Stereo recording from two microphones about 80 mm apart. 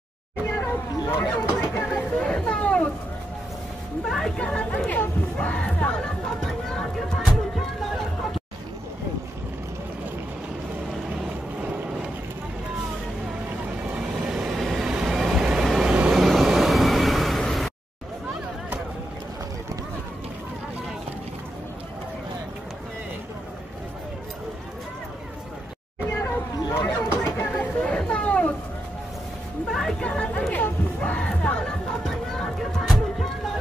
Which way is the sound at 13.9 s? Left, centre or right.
Centre.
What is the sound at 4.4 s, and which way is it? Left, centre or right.
Speech, centre.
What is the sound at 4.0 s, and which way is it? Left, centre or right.
A woman's voice, centre.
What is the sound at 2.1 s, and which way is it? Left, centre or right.
Chatter, centre.